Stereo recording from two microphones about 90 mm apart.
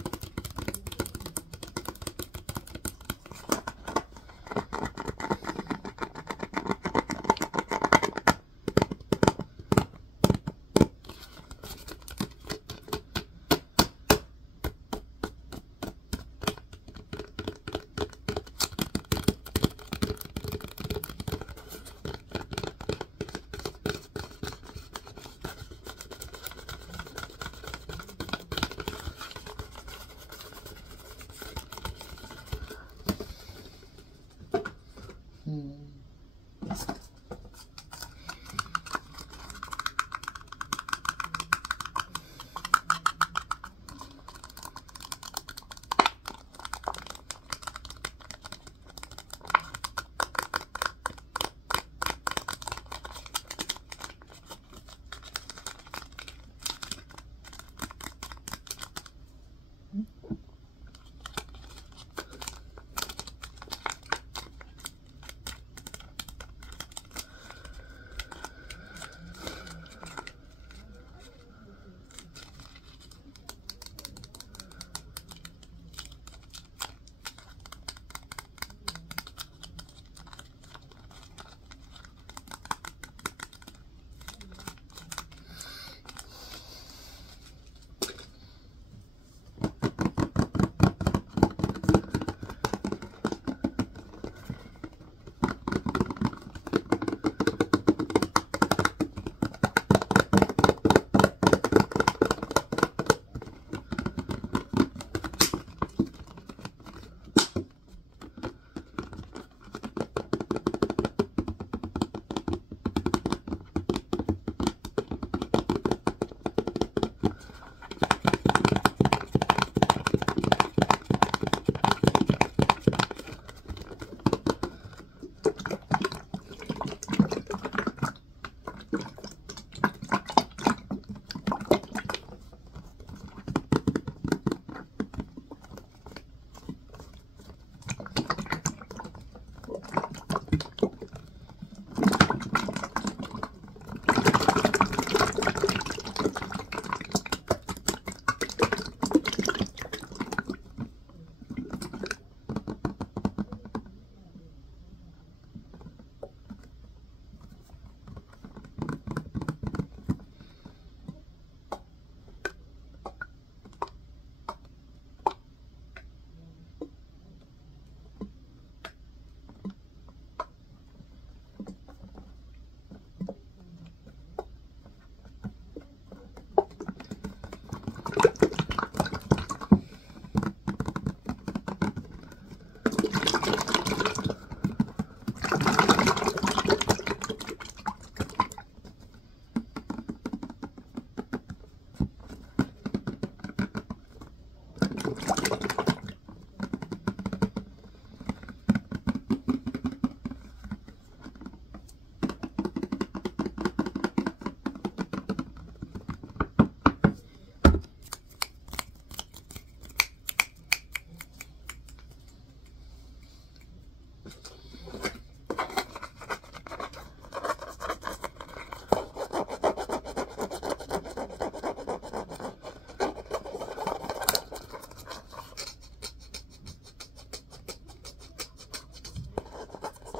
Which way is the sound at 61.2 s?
5° right (ahead or behind).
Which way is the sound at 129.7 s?
15° right (ahead or behind).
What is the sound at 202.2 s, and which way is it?
Computer keyboard, 10° right (ahead or behind).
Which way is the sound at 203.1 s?
5° left (ahead or behind).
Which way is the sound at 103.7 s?
10° right (ahead or behind).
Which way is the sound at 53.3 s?
15° right (ahead or behind).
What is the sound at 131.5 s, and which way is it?
Water, 5° right (ahead or behind).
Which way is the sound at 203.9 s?
10° right (ahead or behind).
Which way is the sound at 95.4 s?
10° right (ahead or behind).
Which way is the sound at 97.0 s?
5° right (ahead or behind).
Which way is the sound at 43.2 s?
15° right (ahead or behind).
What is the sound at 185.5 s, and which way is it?
Liquid, 10° left (ahead or behind).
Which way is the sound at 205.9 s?
Centre (ahead or behind).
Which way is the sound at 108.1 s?
Centre (ahead or behind).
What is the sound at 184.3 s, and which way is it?
Computer keyboard, centre (ahead or behind).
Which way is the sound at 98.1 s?
5° right (ahead or behind).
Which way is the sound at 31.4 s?
20° right (ahead or behind).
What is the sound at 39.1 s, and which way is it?
Computer keyboard, 20° right (ahead or behind).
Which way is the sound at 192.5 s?
15° right (ahead or behind).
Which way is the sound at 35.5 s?
Centre (ahead or behind).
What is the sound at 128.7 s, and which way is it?
Water, 10° right (ahead or behind).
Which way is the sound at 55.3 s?
15° right (ahead or behind).